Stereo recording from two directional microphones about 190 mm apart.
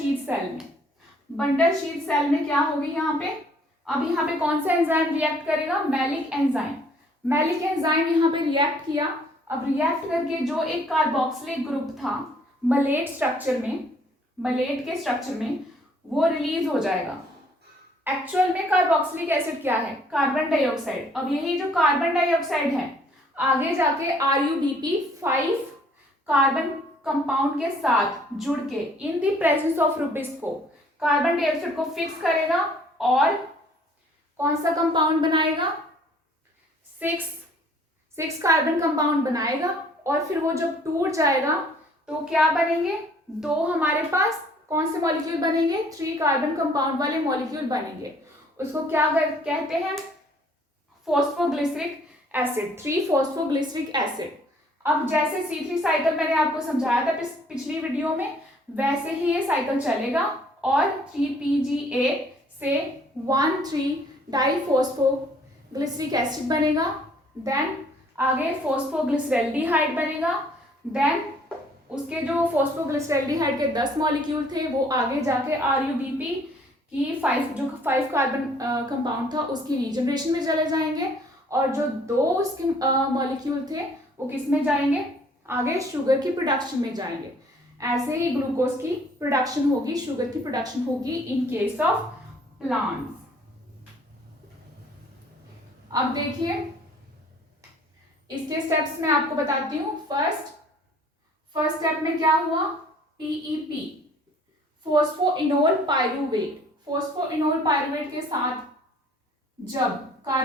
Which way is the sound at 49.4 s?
Centre (ahead or behind).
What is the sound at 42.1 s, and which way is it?
A woman's voice, 5° right (ahead or behind).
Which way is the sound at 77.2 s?
10° right (ahead or behind).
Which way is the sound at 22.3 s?
Centre (ahead or behind).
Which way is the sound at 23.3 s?
10° right (ahead or behind).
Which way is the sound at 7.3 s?
15° right (ahead or behind).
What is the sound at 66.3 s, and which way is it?
A woman's voice, 20° right (ahead or behind).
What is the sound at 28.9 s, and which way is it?
A woman's voice, 5° right (ahead or behind).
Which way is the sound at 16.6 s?
Centre (ahead or behind).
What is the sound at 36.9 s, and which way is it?
A woman's voice, 10° right (ahead or behind).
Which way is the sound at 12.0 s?
Centre (ahead or behind).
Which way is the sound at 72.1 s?
5° right (ahead or behind).